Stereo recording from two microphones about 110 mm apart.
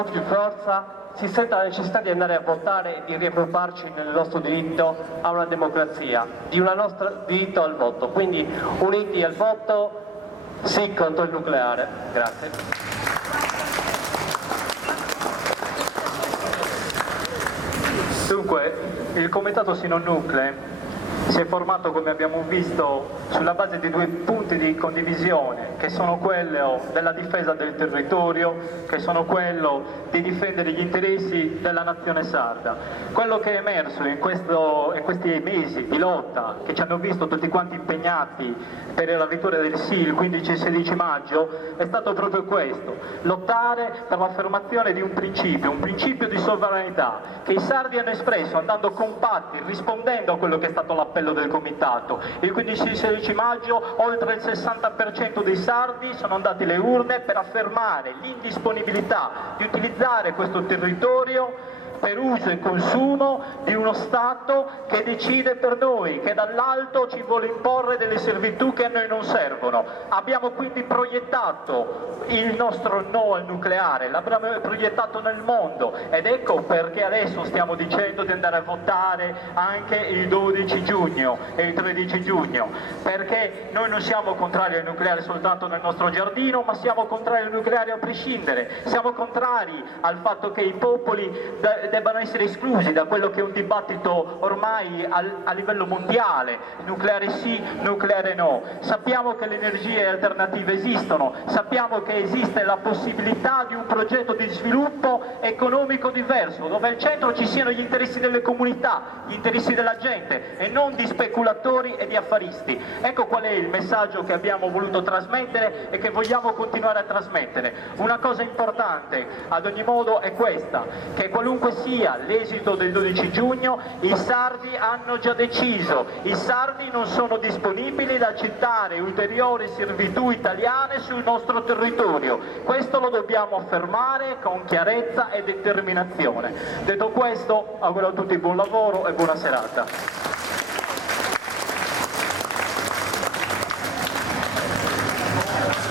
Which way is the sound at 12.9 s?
Centre (ahead or behind).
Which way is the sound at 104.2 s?
40° left (ahead or behind).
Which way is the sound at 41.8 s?
35° left (ahead or behind).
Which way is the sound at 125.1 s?
35° left (ahead or behind).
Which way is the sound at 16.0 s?
Centre (ahead or behind).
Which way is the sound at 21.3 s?
35° left (ahead or behind).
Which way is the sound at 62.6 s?
40° left (ahead or behind).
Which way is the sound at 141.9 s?
Centre (ahead or behind).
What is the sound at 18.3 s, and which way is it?
A man's voice, 35° left (ahead or behind).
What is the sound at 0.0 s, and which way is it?
A man's voice, 40° left (ahead or behind).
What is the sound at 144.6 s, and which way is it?
Applause, centre (ahead or behind).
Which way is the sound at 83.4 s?
35° left (ahead or behind).